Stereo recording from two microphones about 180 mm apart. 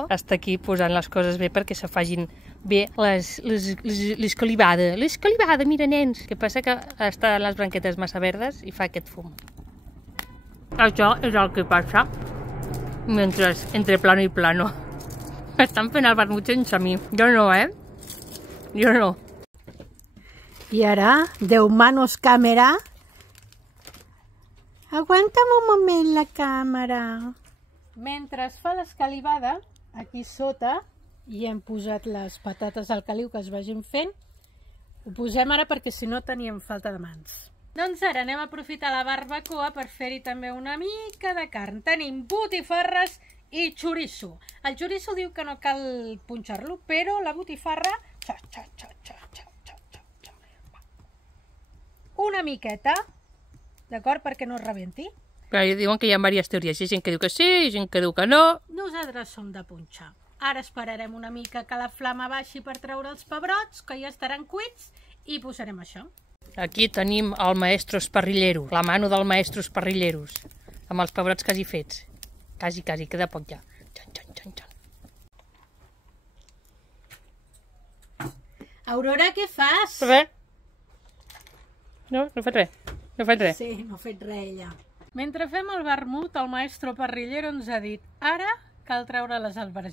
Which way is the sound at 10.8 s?
5° left (ahead or behind).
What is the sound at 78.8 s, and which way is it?
A woman's voice, 45° right (ahead or behind).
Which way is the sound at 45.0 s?
Centre (ahead or behind).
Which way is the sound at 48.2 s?
Centre (ahead or behind).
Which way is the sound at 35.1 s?
30° left (ahead or behind).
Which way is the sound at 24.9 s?
15° right (ahead or behind).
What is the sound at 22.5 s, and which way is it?
Speech, 15° right (ahead or behind).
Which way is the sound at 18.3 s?
Centre (ahead or behind).